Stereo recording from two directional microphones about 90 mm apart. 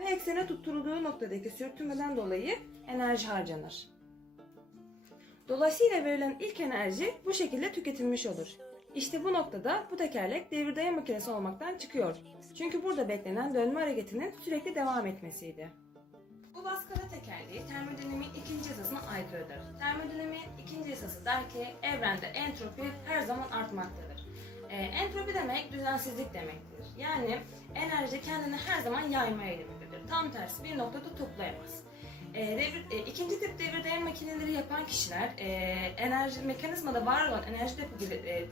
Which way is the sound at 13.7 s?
15° right (ahead or behind).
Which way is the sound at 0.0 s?
5° right (ahead or behind).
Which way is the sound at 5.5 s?
5° right (ahead or behind).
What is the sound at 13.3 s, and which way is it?
A woman's voice, centre (ahead or behind).